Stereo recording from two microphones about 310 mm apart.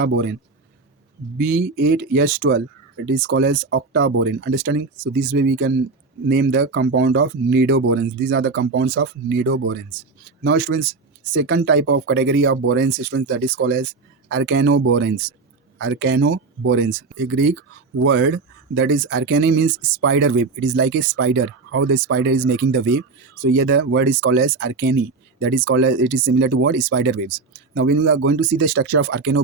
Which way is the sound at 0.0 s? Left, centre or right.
Right.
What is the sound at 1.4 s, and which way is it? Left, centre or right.
Speech, right.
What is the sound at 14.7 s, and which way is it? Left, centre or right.
Speech, right.